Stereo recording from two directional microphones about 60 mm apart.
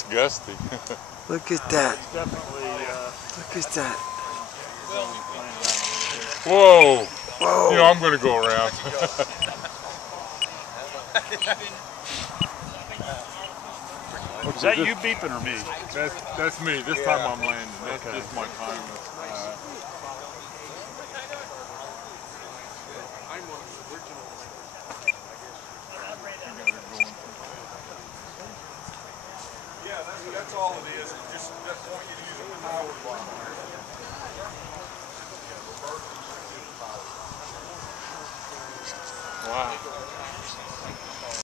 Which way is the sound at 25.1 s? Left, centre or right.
Centre.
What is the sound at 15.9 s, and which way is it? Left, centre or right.
Speech, right.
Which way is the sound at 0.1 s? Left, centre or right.
Left.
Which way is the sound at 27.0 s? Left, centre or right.
Centre.